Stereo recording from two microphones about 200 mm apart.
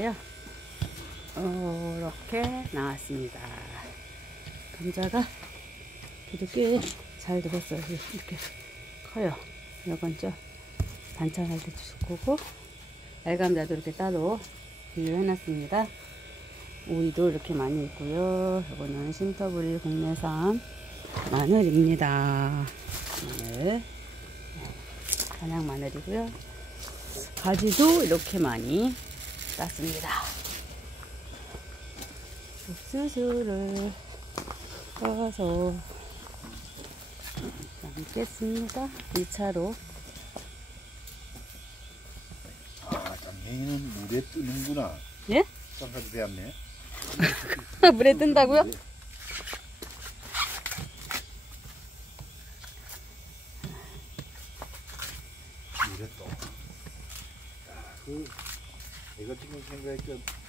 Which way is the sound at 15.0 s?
35° right (ahead or behind).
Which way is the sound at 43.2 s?
20° left (ahead or behind).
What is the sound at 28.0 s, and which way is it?
Speech, 5° right (ahead or behind).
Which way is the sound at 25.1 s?
5° right (ahead or behind).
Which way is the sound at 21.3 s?
30° right (ahead or behind).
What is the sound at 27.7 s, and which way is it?
Speech, 20° right (ahead or behind).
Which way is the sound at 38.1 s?
15° right (ahead or behind).